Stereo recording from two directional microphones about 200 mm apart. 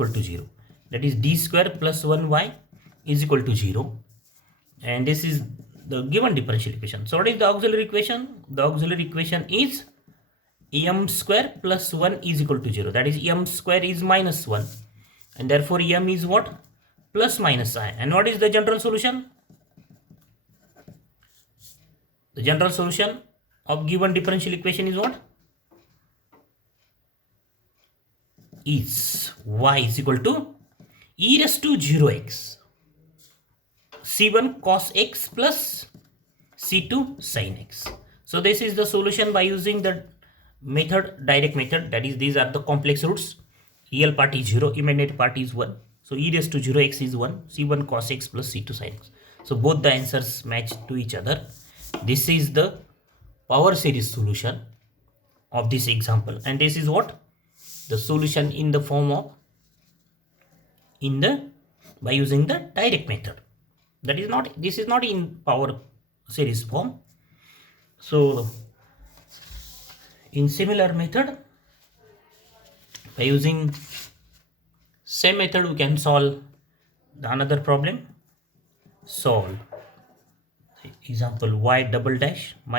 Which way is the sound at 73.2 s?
45° right (ahead or behind).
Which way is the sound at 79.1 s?
50° right (ahead or behind).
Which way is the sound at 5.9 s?
50° right (ahead or behind).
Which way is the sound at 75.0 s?
40° right (ahead or behind).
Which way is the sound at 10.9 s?
50° right (ahead or behind).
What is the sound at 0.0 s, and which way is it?
Speech, 50° right (ahead or behind).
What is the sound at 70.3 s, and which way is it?
Speech, 50° right (ahead or behind).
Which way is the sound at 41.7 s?
40° right (ahead or behind).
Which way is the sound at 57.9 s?
40° right (ahead or behind).